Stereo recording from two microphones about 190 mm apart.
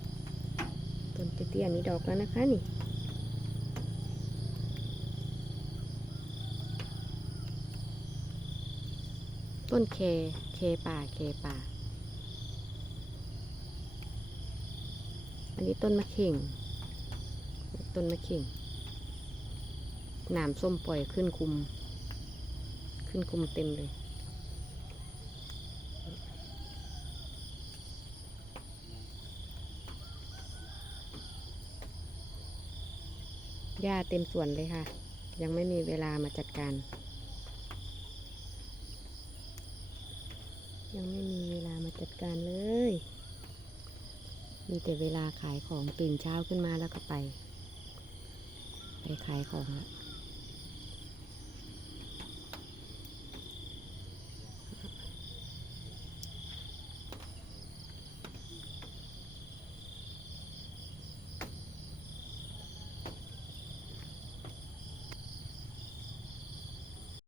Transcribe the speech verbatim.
ต้นเตี้ยๆมีดอกแล้วนะคะนี่ต้นเคเคป่าเคป่าอันนี้ต้นมะเข่งต้นมะเข่งหนามส้มปล่อยขึ้นคุมขึ้นคุมเต็มเลยหญ้าเต็มสวนเลยค่ะยังไม่มีเวลามาจัดการยังไม่มีเวลามาจัดการเลยมีแต่เวลาขายของตื่นเช้าขึ้นมาแล้วก็ไปไปขายของแล้ว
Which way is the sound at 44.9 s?
20° right (ahead or behind).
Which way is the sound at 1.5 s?
5° right (ahead or behind).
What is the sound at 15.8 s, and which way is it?
Cricket, 5° right (ahead or behind).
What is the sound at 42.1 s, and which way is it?
Speech, 10° right (ahead or behind).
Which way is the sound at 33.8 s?
5° right (ahead or behind).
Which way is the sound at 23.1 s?
Centre (ahead or behind).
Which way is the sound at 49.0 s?
30° right (ahead or behind).